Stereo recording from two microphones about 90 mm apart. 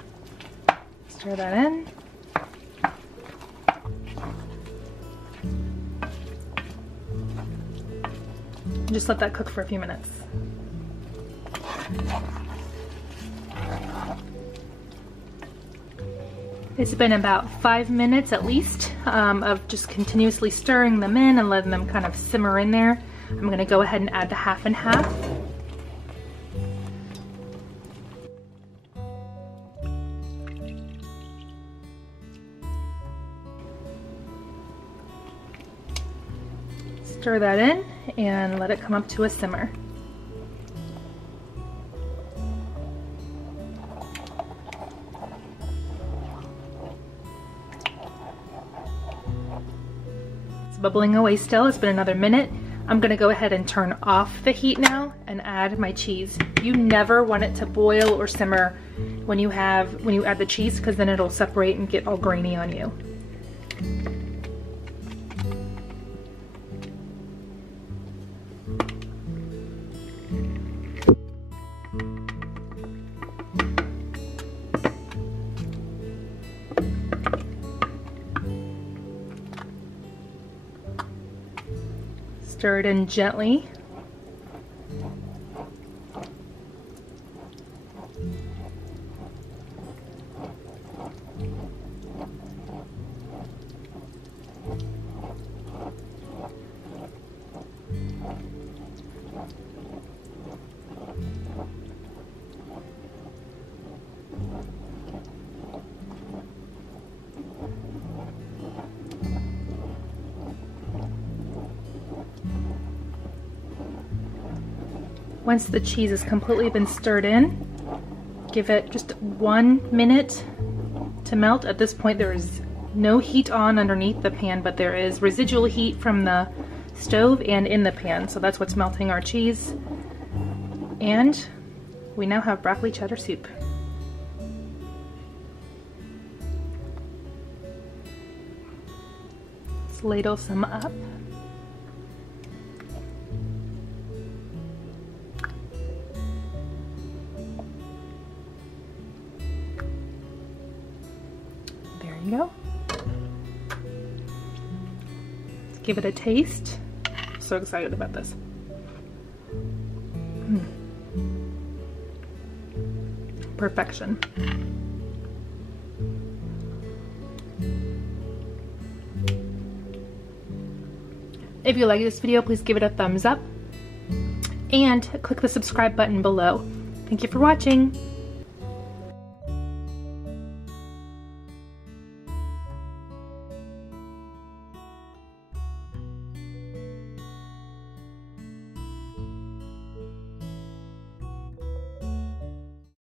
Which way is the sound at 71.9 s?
5° left (ahead or behind).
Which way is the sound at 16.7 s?
10° left (ahead or behind).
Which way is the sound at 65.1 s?
Centre (ahead or behind).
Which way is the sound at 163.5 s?
10° left (ahead or behind).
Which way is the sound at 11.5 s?
5° right (ahead or behind).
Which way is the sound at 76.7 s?
5° left (ahead or behind).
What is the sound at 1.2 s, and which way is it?
A woman's voice, 5° left (ahead or behind).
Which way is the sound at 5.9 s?
Centre (ahead or behind).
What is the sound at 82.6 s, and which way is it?
A woman's voice, 10° left (ahead or behind).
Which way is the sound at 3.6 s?
Centre (ahead or behind).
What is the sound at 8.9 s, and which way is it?
A woman's voice, 10° left (ahead or behind).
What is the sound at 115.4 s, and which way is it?
A woman's voice, 10° left (ahead or behind).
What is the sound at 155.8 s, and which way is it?
Speech, 10° left (ahead or behind).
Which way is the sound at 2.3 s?
Centre (ahead or behind).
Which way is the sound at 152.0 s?
5° left (ahead or behind).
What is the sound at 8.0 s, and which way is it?
Stir, centre (ahead or behind).